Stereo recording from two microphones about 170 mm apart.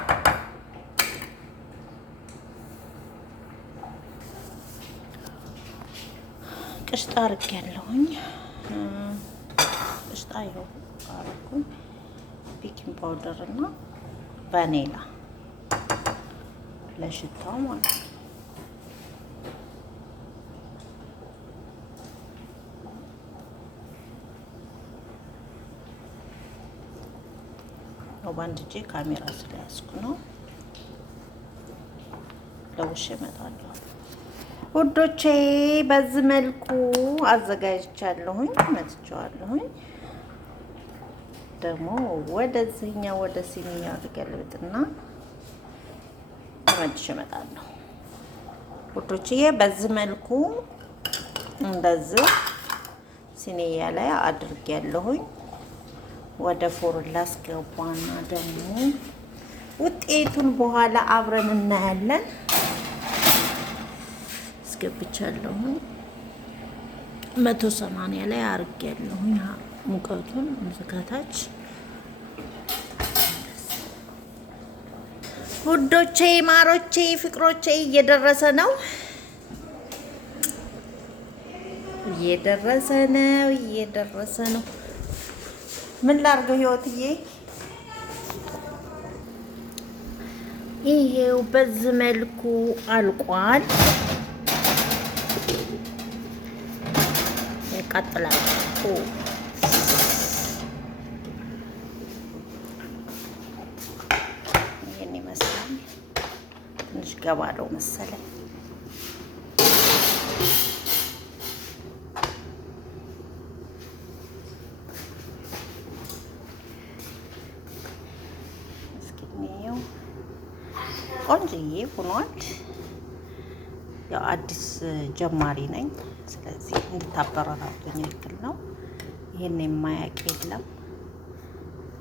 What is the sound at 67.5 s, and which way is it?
A woman's voice, centre (ahead or behind).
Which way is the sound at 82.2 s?
20° left (ahead or behind).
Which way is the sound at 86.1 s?
10° left (ahead or behind).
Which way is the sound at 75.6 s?
5° left (ahead or behind).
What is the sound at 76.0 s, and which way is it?
Speech, 5° right (ahead or behind).